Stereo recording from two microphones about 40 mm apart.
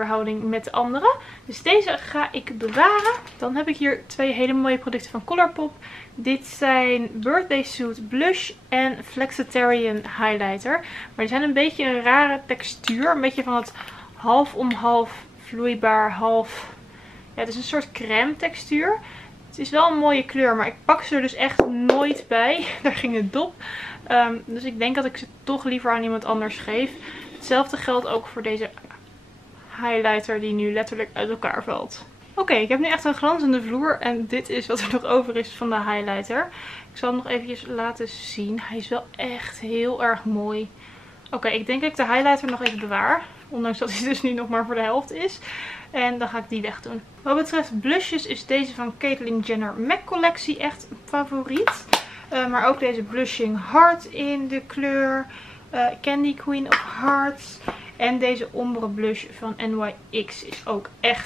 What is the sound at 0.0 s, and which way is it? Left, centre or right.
Speech, centre.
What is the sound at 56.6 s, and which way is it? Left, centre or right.
Speech, centre.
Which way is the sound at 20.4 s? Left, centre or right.
Centre.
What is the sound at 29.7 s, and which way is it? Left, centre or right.
Speech, centre.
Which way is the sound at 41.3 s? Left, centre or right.
Centre.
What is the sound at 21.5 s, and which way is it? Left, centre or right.
Speech, centre.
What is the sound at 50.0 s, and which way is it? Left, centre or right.
Speech, centre.